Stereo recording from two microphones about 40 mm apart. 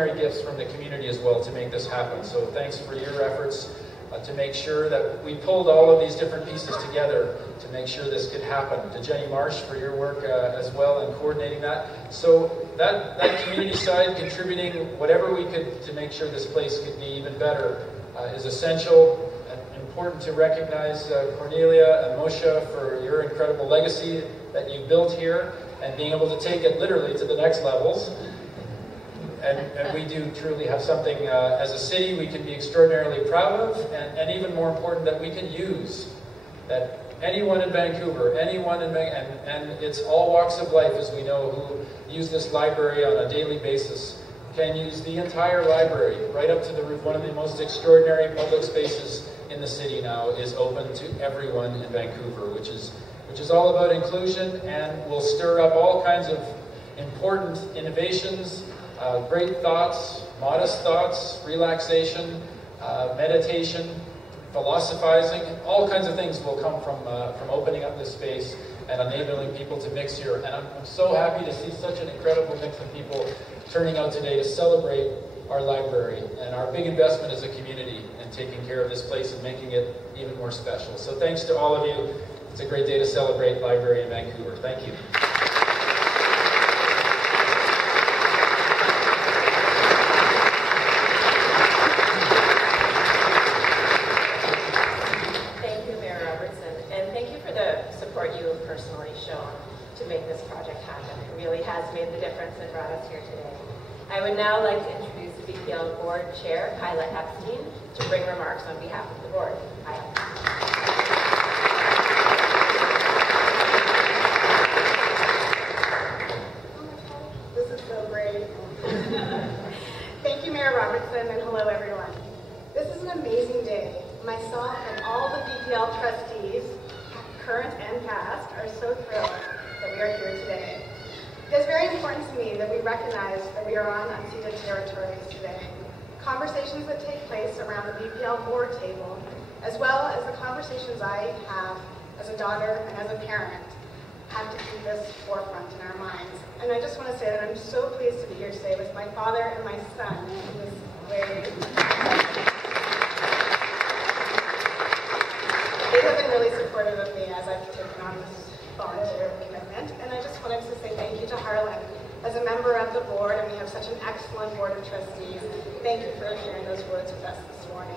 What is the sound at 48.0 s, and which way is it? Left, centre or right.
A man's voice, centre.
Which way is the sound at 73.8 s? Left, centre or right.
Centre.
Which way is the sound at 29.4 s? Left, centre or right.
Centre.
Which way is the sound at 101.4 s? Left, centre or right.
Centre.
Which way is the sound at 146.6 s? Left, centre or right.
Centre.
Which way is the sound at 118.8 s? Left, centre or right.
Centre.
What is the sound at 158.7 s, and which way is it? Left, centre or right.
Speech, centre.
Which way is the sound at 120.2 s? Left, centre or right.
Centre.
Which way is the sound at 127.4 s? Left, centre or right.
Centre.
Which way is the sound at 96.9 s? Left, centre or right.
Left.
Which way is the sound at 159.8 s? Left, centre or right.
Centre.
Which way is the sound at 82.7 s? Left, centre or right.
Centre.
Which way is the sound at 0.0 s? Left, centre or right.
Centre.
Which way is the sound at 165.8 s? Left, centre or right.
Left.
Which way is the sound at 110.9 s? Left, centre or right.
Centre.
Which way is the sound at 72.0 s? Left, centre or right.
Centre.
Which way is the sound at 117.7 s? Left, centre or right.
Centre.